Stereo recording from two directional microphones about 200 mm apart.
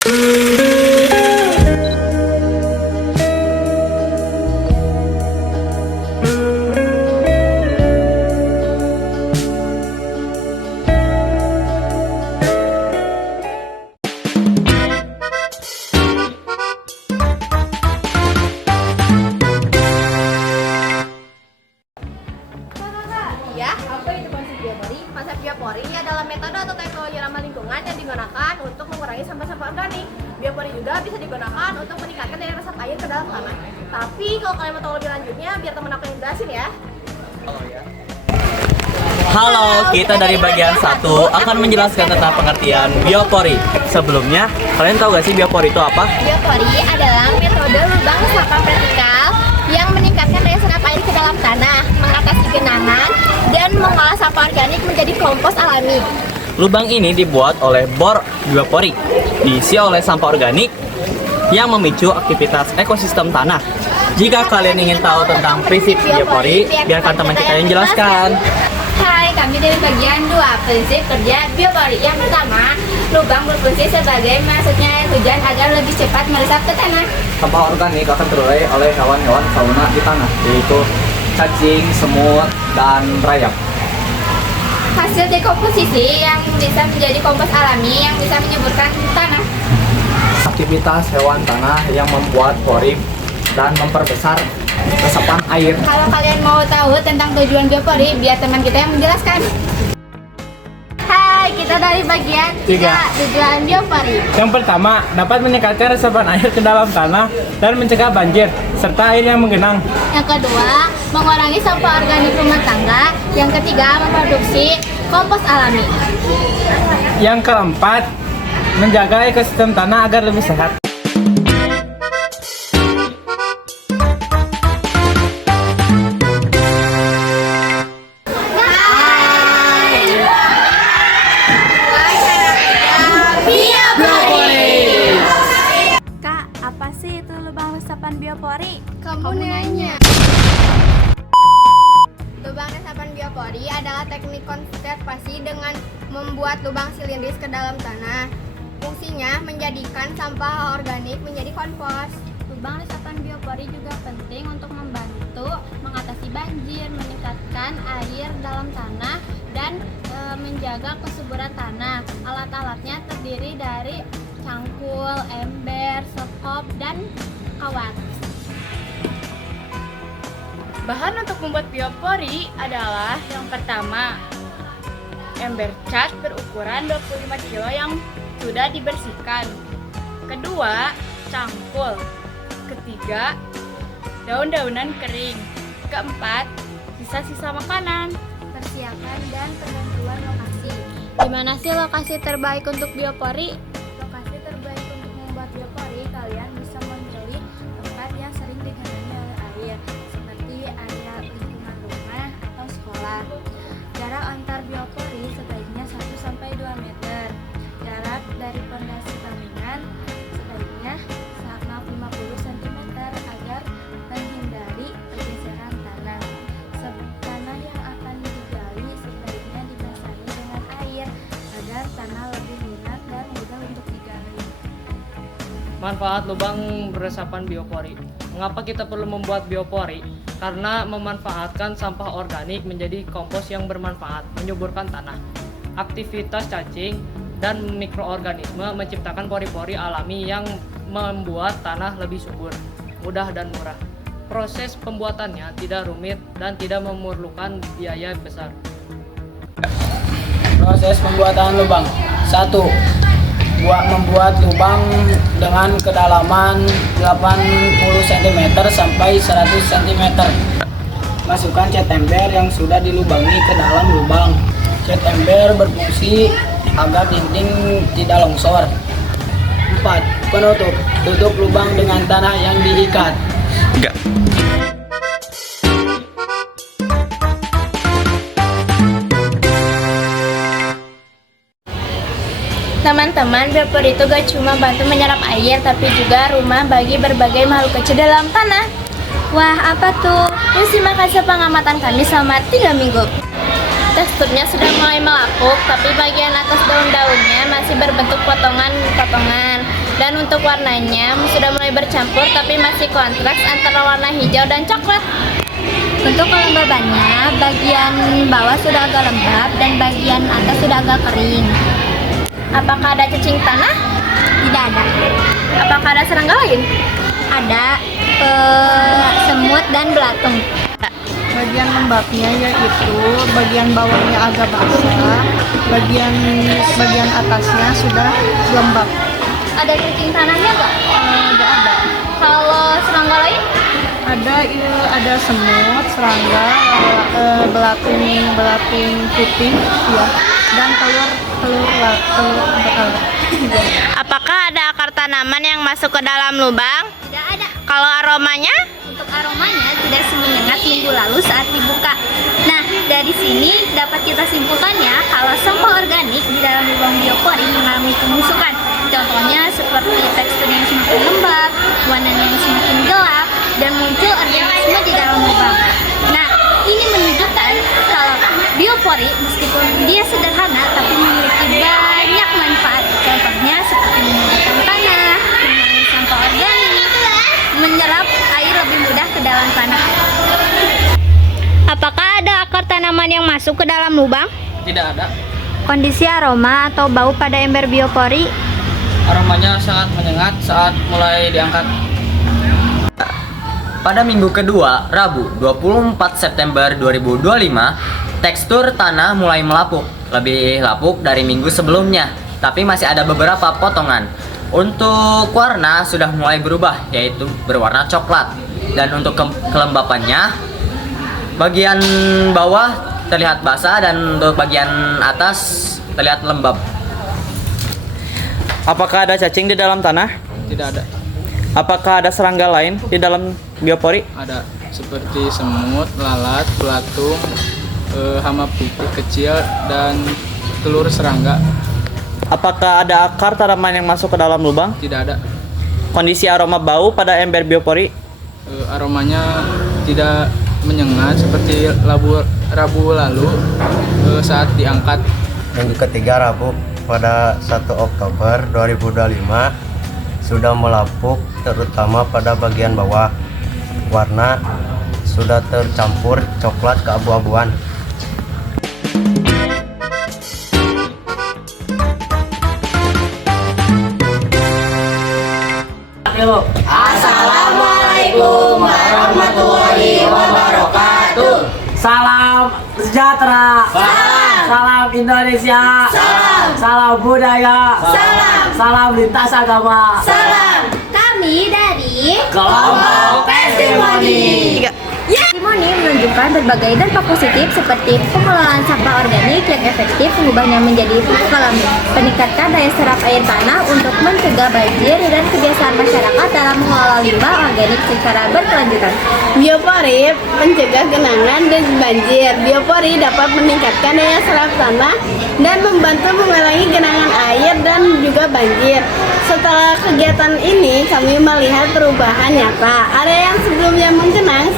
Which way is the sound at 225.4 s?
Centre (ahead or behind).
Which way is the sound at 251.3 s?
Centre (ahead or behind).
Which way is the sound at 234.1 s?
Centre (ahead or behind).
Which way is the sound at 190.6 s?
Centre (ahead or behind).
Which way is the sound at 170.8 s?
Centre (ahead or behind).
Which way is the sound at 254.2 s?
Centre (ahead or behind).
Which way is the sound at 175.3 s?
Centre (ahead or behind).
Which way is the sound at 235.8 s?
Centre (ahead or behind).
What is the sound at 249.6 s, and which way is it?
Speech, centre (ahead or behind).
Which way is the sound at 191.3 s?
25° right (ahead or behind).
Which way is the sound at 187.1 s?
Centre (ahead or behind).